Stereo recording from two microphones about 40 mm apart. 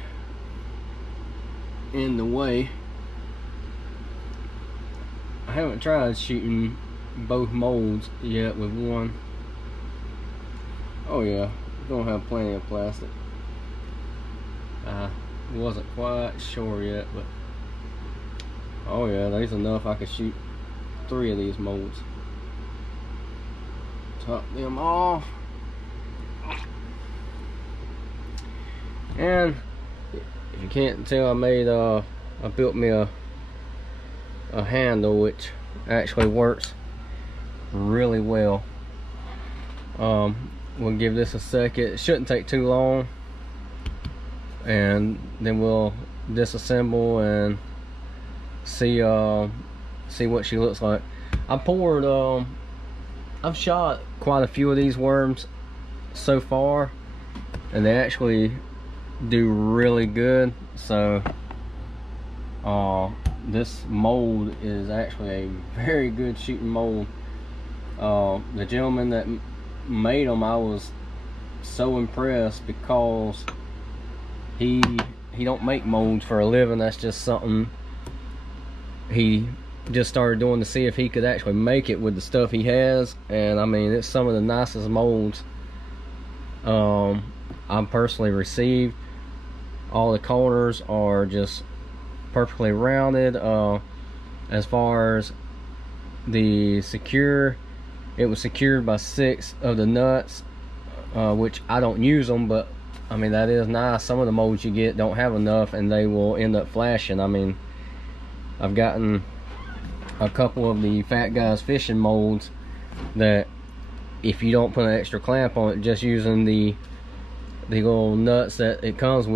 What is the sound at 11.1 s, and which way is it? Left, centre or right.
Speech, left.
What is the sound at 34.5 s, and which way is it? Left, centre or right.
Speech, centre.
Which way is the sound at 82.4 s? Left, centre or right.
Centre.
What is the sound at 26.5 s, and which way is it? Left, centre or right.
Speech, centre.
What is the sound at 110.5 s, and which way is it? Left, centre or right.
Speech, left.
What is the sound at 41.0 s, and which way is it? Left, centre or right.
Speech, centre.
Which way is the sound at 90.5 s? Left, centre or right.
Centre.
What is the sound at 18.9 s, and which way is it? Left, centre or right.
Speech, left.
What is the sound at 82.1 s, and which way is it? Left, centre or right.
Speech, centre.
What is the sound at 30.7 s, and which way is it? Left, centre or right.
Speech, centre.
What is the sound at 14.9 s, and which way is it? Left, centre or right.
Speech, centre.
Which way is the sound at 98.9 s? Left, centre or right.
Centre.